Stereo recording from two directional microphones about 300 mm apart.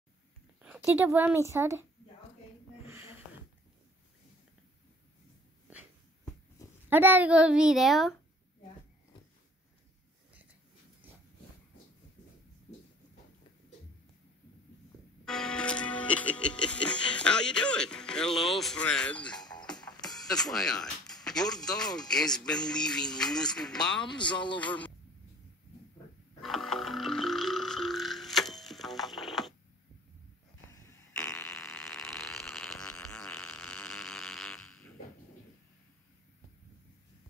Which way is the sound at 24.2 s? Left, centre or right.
Centre.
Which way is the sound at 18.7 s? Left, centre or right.
Centre.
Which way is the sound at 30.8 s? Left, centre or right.
Centre.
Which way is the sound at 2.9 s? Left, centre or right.
Centre.